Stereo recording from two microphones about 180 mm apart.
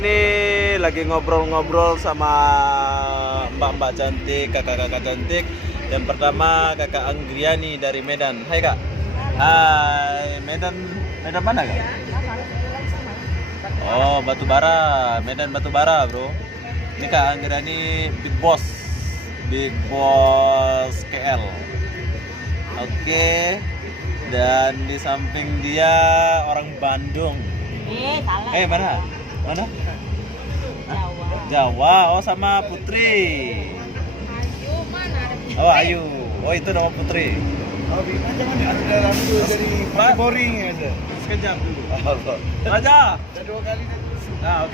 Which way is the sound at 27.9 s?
30° right (ahead or behind).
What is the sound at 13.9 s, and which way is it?
Speech, 30° right (ahead or behind).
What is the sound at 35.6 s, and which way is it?
Speech, 50° right (ahead or behind).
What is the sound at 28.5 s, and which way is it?
Speech, 45° right (ahead or behind).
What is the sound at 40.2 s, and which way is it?
Speech, 45° right (ahead or behind).